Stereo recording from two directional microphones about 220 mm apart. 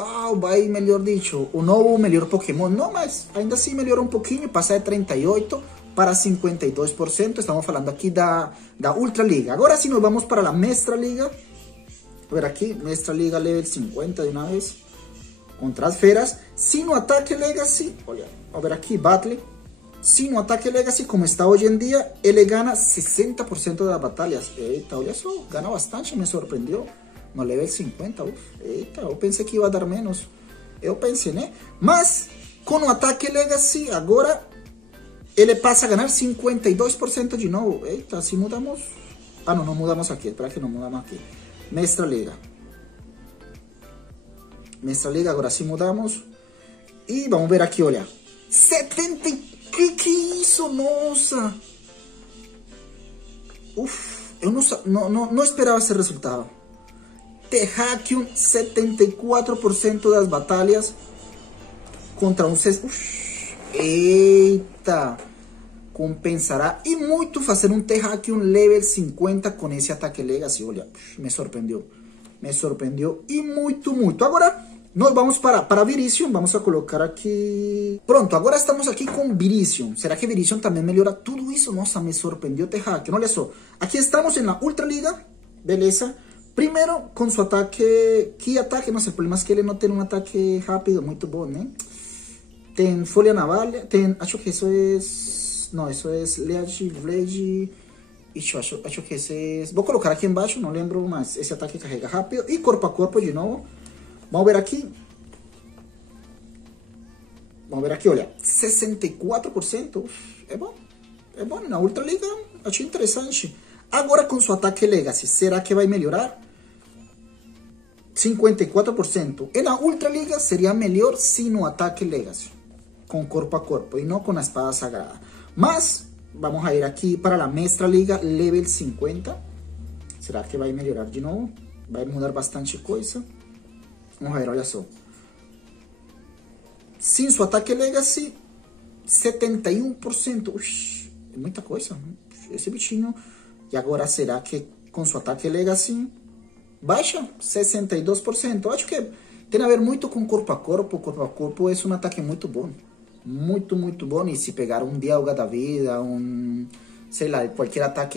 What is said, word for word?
Ah, vai melhor dicho, o novo melhor Pokémon. Não, mas ainda assim melhorou um pouquinho, passa de trinta e oito para cinquenta e dois por cento. Estamos falando aqui da, da Ultra Liga. Agora sim, nós vamos para a Mestra Liga. A ver aqui, Mestra Liga level cinquenta de uma vez. Contra as feras. Sino Ataque Legacy. Olha, a ver aqui, Battle. Sino Ataque Legacy, como está hoje em dia, ele ganha sessenta por cento das batalhas. Eita, olha só, gana bastante, me surpreendeu. No level cinquenta, uf, eita, eu pensei que ia dar menos. Eu pensei, né? Mas, com o Ataque Legacy, agora, ele passa a ganhar cinquenta e dois por cento de novo. Eita, se mudamos... Ah, não, não mudamos aqui, espera que não mudamos aqui. Mestra Liga. Mestra Liga, agora sim mudamos. E vamos ver aqui, olha. setenta... Que que é isso? Nossa! Uf, eu não, não, não, não esperava esse resultado. Terrakion, setenta e quatro por cento das batalhas contra um... Uf, eita! Compensará. E muito fazer um Terrakion level cinquenta com esse Ataque Legacy. Olha, me surpreendeu. Me surpreendeu. E muito, muito. Agora, nós vamos para, para Virizion. Vamos a colocar aqui... Pronto, agora estamos aqui com Virizion. Será que Virizion também melhora tudo isso? Nossa, me surpreendeu Terrakion. Olha só. Aqui estamos na Ultra Liga. Beleza. Primeiro, com seu ataque... Que ataque? Mas o problema é que ele não tem um ataque rápido muito bom, né? Tem Folha Naval. Tem... Acho que isso é... Não, isso é Leage Blade. Ixi, acho, acho que esse é... Vou colocar aqui embaixo, não lembro, mas esse ataque carrega rápido. E corpo a corpo de novo. Vamos ver aqui. Vamos ver aqui, olha. sessenta e quatro por cento. É bom. É bom. Na Ultra Liga, achei interessante. Agora com seu Ataque Legacy, será que vai melhorar? cinquenta e quatro por cento. E na Ultra Liga seria melhor se no Ataque Legacy. Com corpo a corpo e não com a espada sagrada. Mas, vamos a ir aqui para a Mestra Liga level cinquenta. Será que vai melhorar de novo? Vai mudar bastante coisa. Vamos ver, olha só. Sem seu Ataque Legacy, setenta e um por cento. Ux, é muita coisa. Esse bichinho. E agora, será que com seu Ataque Legacy baixa? sessenta e dois por cento. Eu acho que tem a ver muito com corpo a corpo. Corpo a corpo é um ataque muito bom. Muito, muito bom. E se pegar um Dialga da vida, um... sei lá, qualquer ataque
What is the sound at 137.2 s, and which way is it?
Speech, centre (ahead or behind).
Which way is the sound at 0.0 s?
Centre (ahead or behind).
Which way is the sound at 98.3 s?
Centre (ahead or behind).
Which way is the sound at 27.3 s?
Centre (ahead or behind).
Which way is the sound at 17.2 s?
50° right (ahead or behind).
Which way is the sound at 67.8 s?
Centre (ahead or behind).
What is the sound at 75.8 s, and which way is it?
Speech, centre (ahead or behind).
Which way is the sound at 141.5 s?
Centre (ahead or behind).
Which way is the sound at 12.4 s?
Centre (ahead or behind).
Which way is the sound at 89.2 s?
5° right (ahead or behind).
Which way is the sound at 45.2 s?
Centre (ahead or behind).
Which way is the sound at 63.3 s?
Centre (ahead or behind).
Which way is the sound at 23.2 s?
Centre (ahead or behind).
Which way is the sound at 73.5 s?
5° right (ahead or behind).